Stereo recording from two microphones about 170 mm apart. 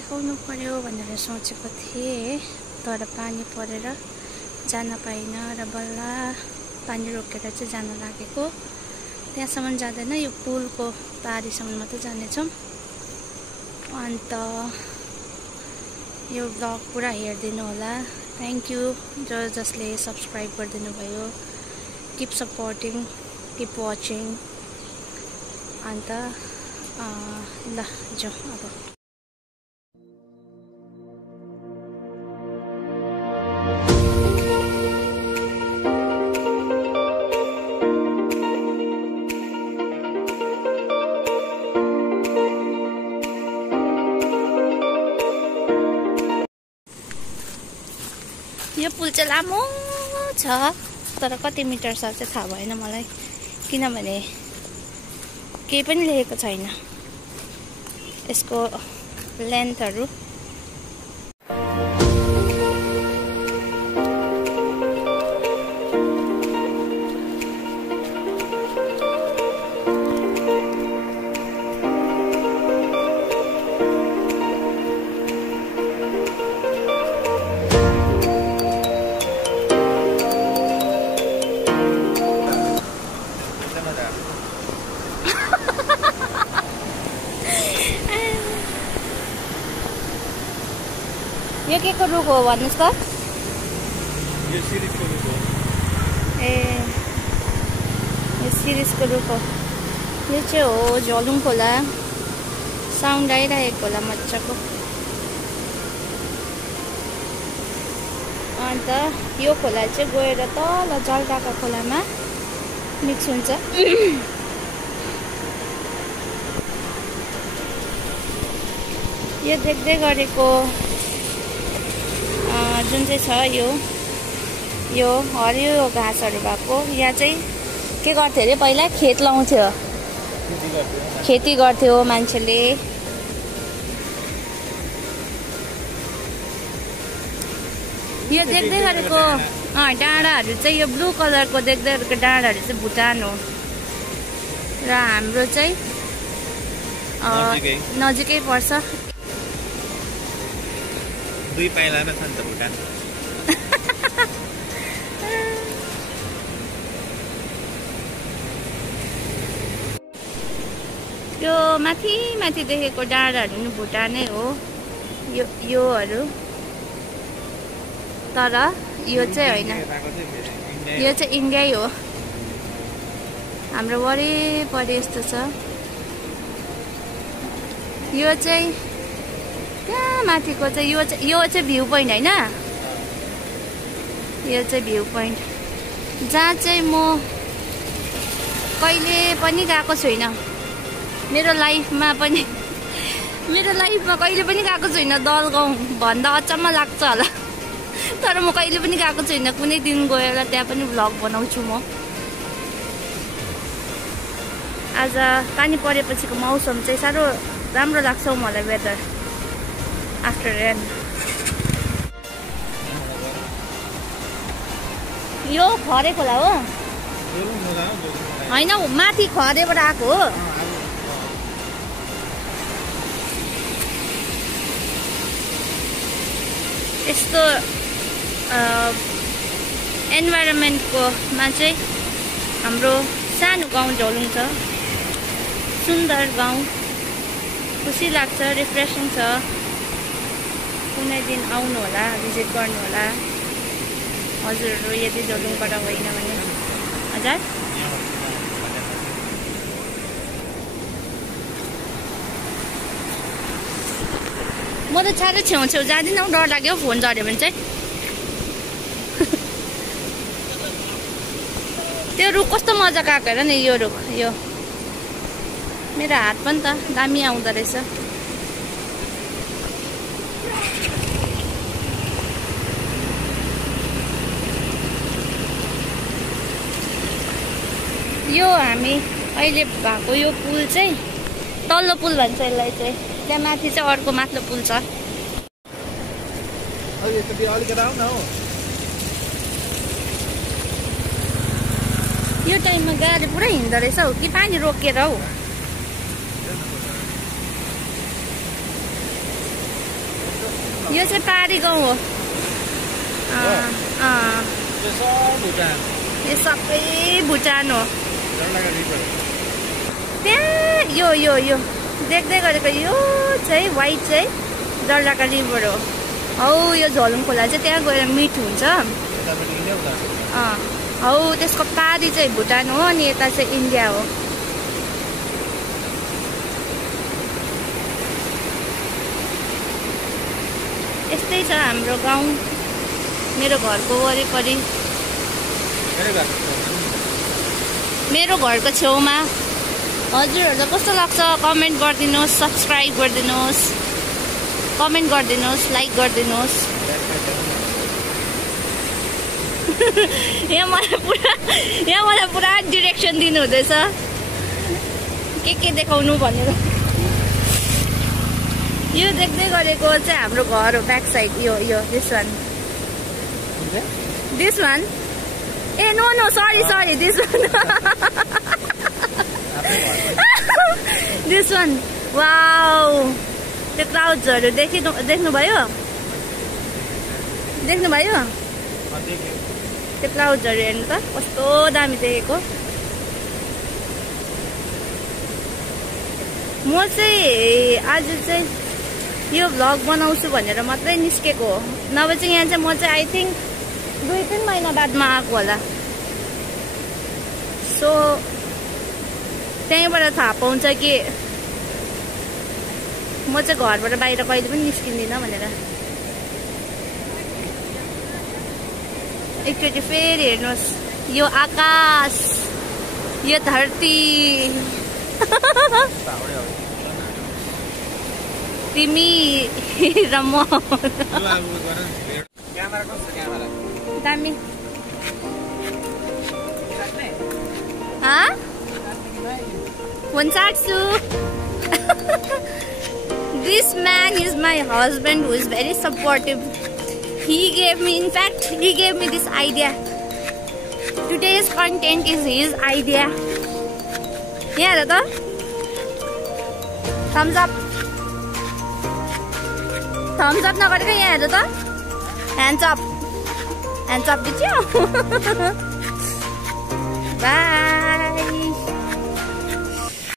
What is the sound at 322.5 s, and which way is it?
Speech, 10° right (ahead or behind).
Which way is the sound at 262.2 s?
Centre (ahead or behind).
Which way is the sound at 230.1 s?
Centre (ahead or behind).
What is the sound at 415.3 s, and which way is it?
Speech, 15° right (ahead or behind).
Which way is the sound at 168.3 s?
15° right (ahead or behind).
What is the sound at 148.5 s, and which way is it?
Speech, 15° right (ahead or behind).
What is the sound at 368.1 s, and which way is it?
Vehicle, 15° right (ahead or behind).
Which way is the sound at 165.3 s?
10° right (ahead or behind).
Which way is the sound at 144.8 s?
10° right (ahead or behind).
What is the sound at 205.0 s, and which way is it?
Speech, centre (ahead or behind).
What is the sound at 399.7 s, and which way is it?
Speech, 10° right (ahead or behind).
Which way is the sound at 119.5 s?
10° right (ahead or behind).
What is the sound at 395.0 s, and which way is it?
Speech, 10° right (ahead or behind).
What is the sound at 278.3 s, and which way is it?
Speech, 15° right (ahead or behind).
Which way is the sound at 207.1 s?
10° left (ahead or behind).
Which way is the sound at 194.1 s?
10° right (ahead or behind).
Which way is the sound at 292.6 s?
35° right (ahead or behind).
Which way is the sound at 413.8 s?
55° right (ahead or behind).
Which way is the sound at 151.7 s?
80° right.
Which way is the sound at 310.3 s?
5° right (ahead or behind).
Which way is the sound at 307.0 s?
10° right (ahead or behind).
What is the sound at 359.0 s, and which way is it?
Speech, 5° right (ahead or behind).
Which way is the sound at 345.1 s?
Centre (ahead or behind).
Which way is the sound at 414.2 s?
65° right (ahead or behind).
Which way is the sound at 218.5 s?
5° left (ahead or behind).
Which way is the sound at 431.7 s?
Centre (ahead or behind).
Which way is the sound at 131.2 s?
Centre (ahead or behind).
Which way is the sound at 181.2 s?
60° right (ahead or behind).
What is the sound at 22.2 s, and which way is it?
Speech, 5° right (ahead or behind).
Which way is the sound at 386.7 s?
10° right (ahead or behind).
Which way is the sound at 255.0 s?
15° right (ahead or behind).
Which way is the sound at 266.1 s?
Centre (ahead or behind).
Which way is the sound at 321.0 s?
15° right (ahead or behind).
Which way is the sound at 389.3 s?
10° right (ahead or behind).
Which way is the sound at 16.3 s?
Centre (ahead or behind).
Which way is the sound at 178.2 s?
15° right (ahead or behind).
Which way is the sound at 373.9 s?
10° right (ahead or behind).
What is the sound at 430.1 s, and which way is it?
Speech, 10° right (ahead or behind).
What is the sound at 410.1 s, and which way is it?
Speech, 10° right (ahead or behind).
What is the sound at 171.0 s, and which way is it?
Speech, 10° right (ahead or behind).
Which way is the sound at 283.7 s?
Centre (ahead or behind).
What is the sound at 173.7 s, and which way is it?
Speech, 10° right (ahead or behind).